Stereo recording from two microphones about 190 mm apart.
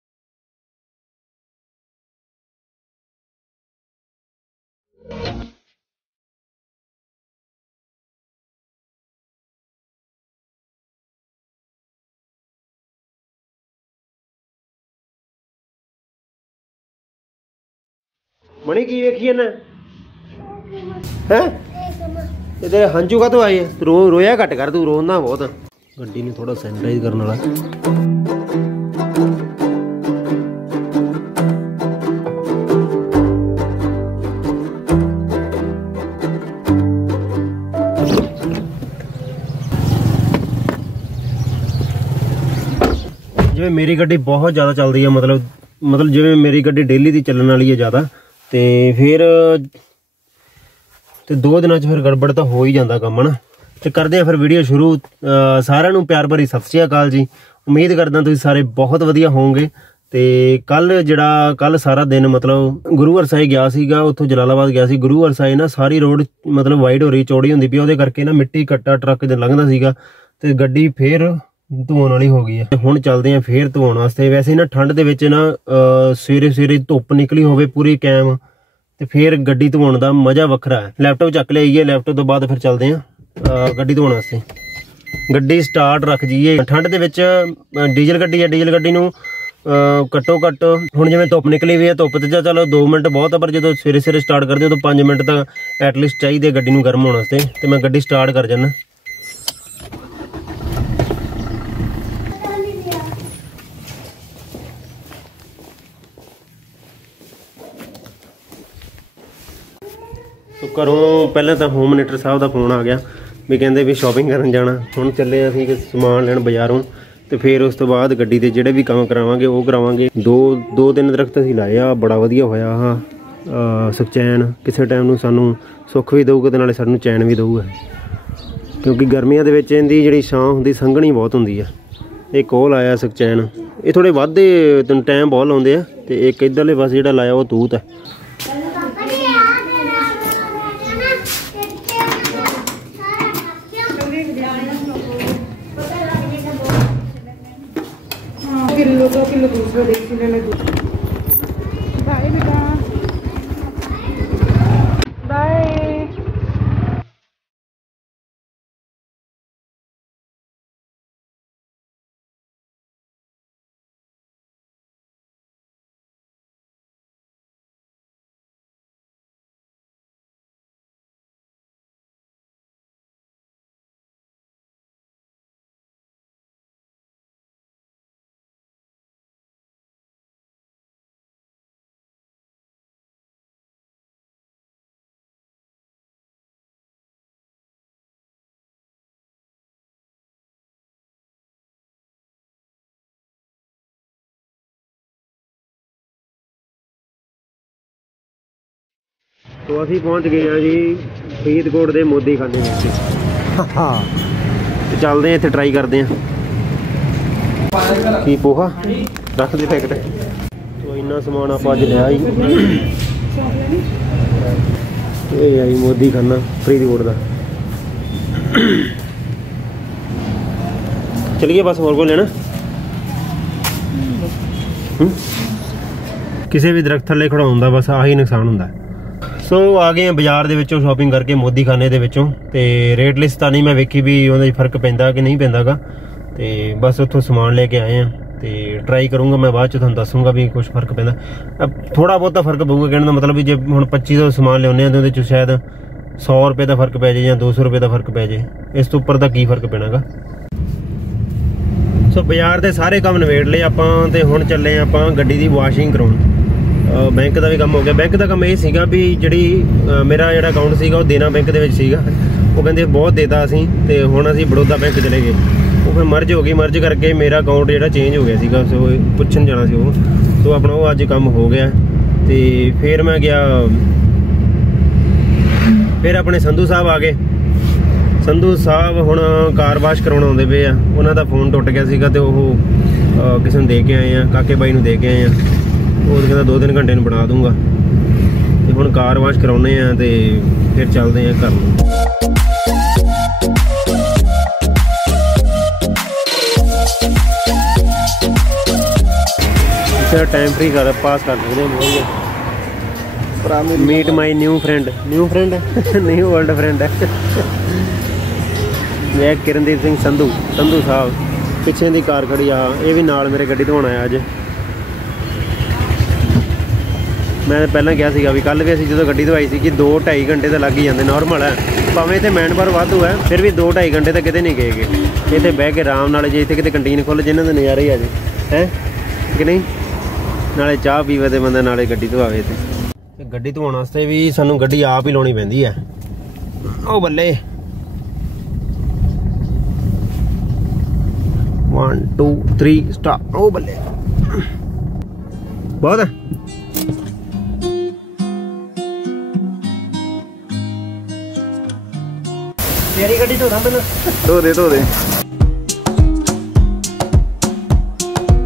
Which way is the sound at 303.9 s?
10° left (ahead or behind).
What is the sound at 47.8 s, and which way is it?
Speech, 10° left (ahead or behind).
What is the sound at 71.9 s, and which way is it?
Speech, 10° right (ahead or behind).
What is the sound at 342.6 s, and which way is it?
Speech, centre (ahead or behind).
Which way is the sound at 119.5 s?
5° left (ahead or behind).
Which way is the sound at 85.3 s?
5° right (ahead or behind).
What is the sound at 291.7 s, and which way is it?
Music, centre (ahead or behind).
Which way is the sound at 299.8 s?
Centre (ahead or behind).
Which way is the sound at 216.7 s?
10° left (ahead or behind).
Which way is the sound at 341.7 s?
15° right (ahead or behind).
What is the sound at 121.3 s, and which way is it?
Speech, 10° left (ahead or behind).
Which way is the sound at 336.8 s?
20° right (ahead or behind).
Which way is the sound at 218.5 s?
10° left (ahead or behind).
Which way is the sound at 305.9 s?
10° left (ahead or behind).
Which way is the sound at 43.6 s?
5° right (ahead or behind).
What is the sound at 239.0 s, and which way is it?
Speech, 5° right (ahead or behind).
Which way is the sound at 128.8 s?
10° left (ahead or behind).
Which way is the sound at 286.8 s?
5° right (ahead or behind).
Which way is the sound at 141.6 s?
50° left (ahead or behind).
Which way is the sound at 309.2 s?
10° left (ahead or behind).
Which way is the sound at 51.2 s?
5° left (ahead or behind).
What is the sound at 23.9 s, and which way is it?
Speech, 5° right (ahead or behind).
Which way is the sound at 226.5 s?
10° right (ahead or behind).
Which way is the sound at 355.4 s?
Centre (ahead or behind).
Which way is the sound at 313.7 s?
5° right (ahead or behind).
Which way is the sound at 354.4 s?
Centre (ahead or behind).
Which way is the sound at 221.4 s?
Centre (ahead or behind).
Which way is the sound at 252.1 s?
Centre (ahead or behind).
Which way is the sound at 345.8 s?
5° left (ahead or behind).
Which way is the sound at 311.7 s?
25° right (ahead or behind).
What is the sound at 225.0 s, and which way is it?
Speech, 5° right (ahead or behind).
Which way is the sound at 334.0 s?
25° right (ahead or behind).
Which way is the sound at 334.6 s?
25° right (ahead or behind).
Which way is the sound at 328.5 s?
5° right (ahead or behind).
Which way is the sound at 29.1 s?
Centre (ahead or behind).